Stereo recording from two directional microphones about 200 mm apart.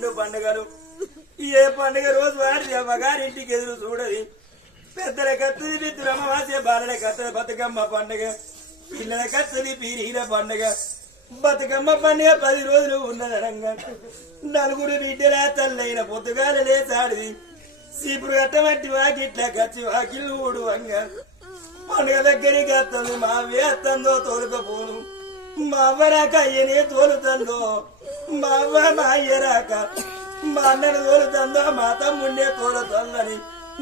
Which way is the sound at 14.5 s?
20° right (ahead or behind).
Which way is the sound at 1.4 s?
15° right (ahead or behind).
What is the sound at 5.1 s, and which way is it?
Speech, 15° right (ahead or behind).